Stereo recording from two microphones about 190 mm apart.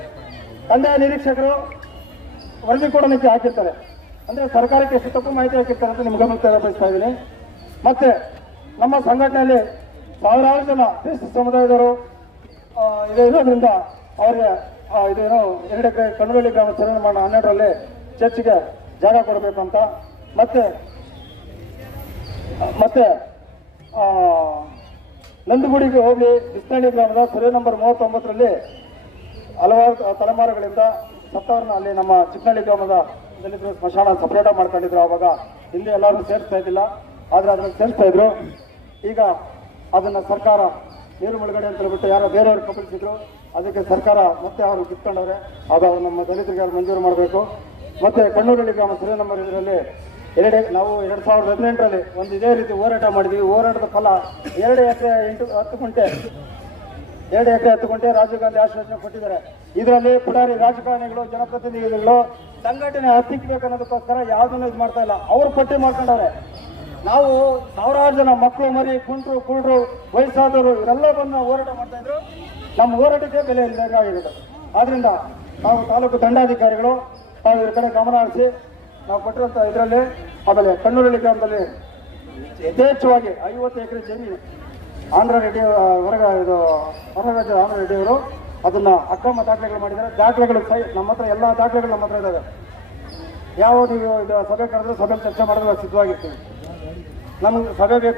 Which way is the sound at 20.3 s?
40° left (ahead or behind).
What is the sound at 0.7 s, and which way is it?
Speech, 40° left (ahead or behind).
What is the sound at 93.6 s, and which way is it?
A man's voice, 40° left (ahead or behind).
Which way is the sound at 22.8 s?
40° left (ahead or behind).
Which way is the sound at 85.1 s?
40° left (ahead or behind).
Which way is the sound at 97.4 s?
35° left (ahead or behind).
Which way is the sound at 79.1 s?
35° left (ahead or behind).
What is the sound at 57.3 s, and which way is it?
A man's voice, 40° left (ahead or behind).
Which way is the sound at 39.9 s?
40° left (ahead or behind).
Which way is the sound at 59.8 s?
40° left (ahead or behind).